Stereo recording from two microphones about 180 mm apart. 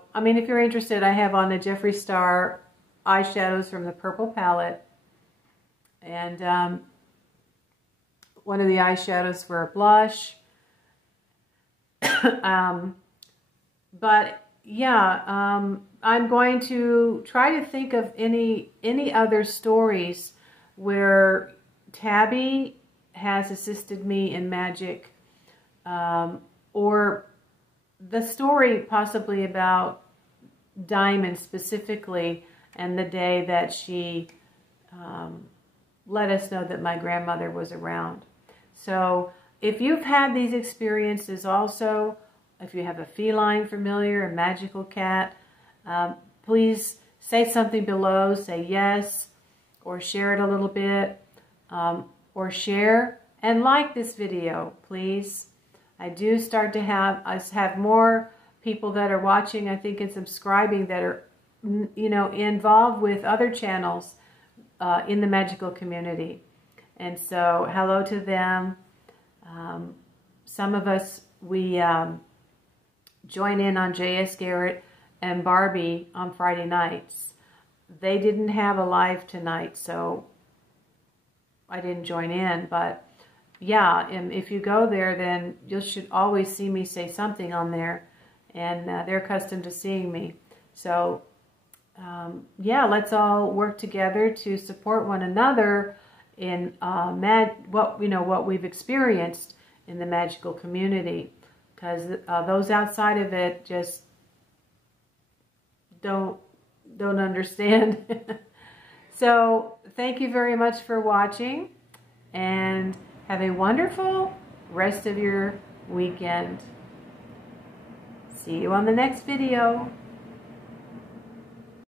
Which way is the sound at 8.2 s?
15° left (ahead or behind).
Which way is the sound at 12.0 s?
Centre (ahead or behind).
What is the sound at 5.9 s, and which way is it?
Speech, 10° left (ahead or behind).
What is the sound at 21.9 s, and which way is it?
Speech, 10° left (ahead or behind).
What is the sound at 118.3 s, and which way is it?
A woman's voice, 10° left (ahead or behind).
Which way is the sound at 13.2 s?
10° left (ahead or behind).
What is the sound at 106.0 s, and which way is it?
A woman's voice, 10° left (ahead or behind).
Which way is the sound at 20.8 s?
10° left (ahead or behind).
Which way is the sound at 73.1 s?
10° left (ahead or behind).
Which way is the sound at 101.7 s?
10° left (ahead or behind).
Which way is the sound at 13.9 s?
5° left (ahead or behind).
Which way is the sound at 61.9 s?
10° left (ahead or behind).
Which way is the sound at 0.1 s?
10° left (ahead or behind).